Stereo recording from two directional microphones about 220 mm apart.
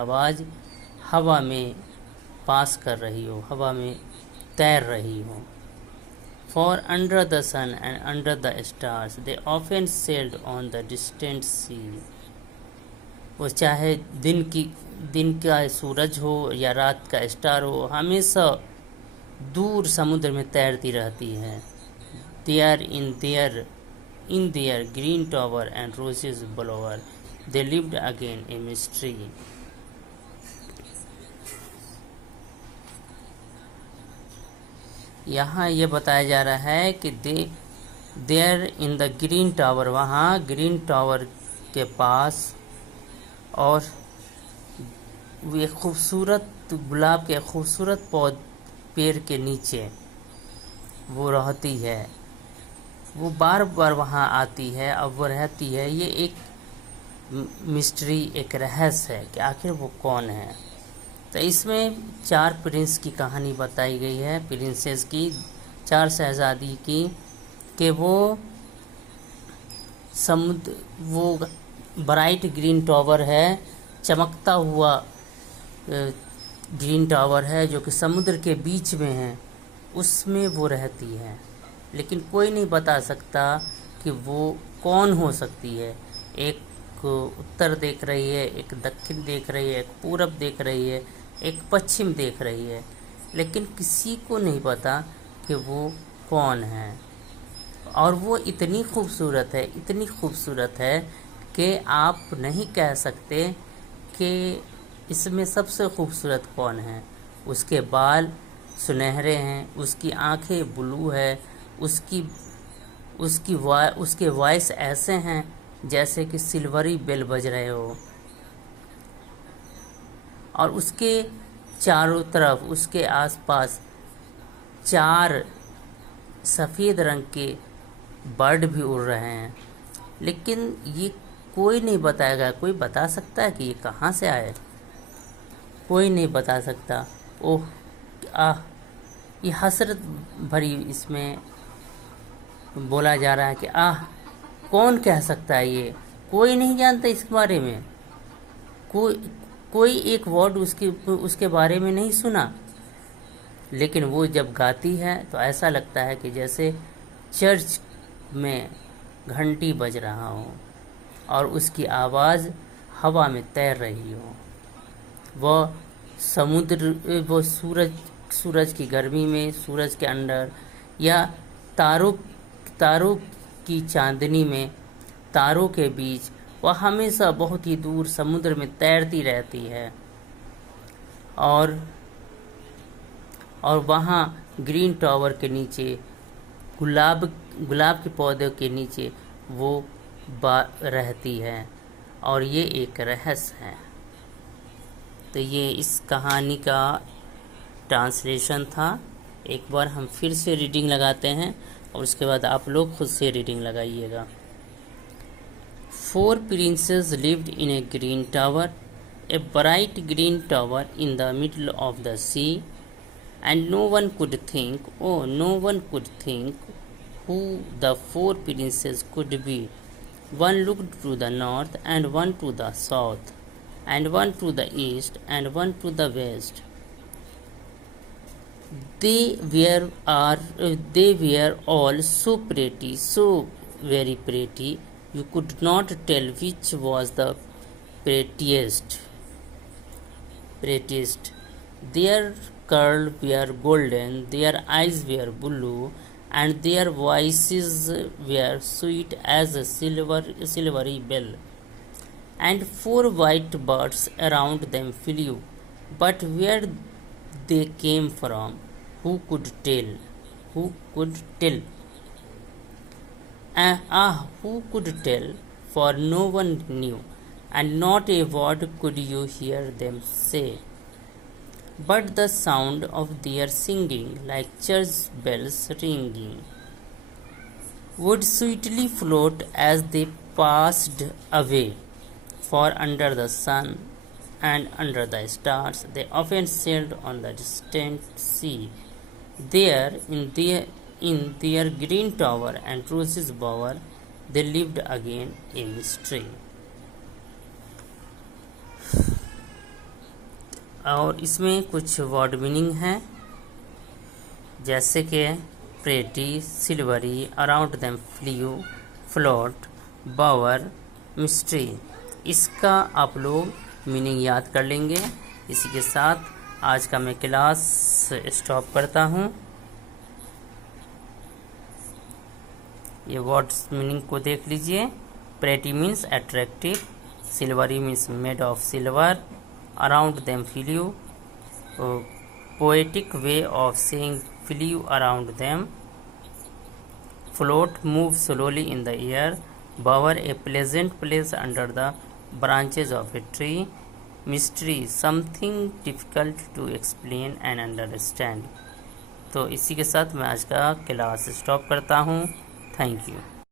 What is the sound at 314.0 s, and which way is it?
Speech, 5° right (ahead or behind).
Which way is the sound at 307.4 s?
35° right (ahead or behind).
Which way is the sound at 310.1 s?
35° right (ahead or behind).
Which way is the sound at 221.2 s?
5° right (ahead or behind).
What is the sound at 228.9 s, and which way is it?
Speech, centre (ahead or behind).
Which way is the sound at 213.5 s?
5° right (ahead or behind).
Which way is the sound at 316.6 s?
30° right (ahead or behind).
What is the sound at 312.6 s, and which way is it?
Speech, 30° right (ahead or behind).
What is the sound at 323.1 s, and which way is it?
Speech, 30° right (ahead or behind).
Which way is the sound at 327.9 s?
30° right (ahead or behind).